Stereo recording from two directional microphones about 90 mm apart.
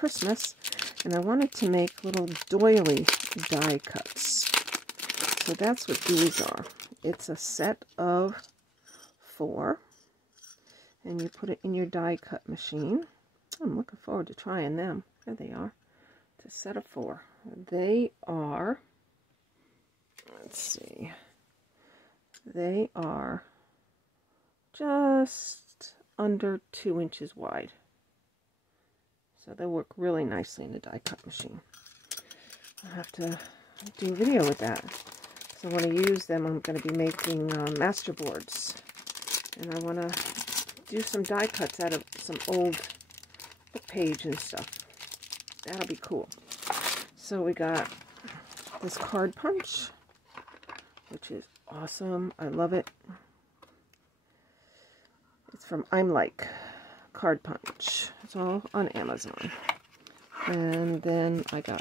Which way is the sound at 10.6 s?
35° right (ahead or behind).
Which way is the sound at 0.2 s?
15° left (ahead or behind).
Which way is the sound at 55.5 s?
35° right (ahead or behind).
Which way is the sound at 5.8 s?
5° left (ahead or behind).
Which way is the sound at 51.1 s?
25° right (ahead or behind).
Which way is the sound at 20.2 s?
25° right (ahead or behind).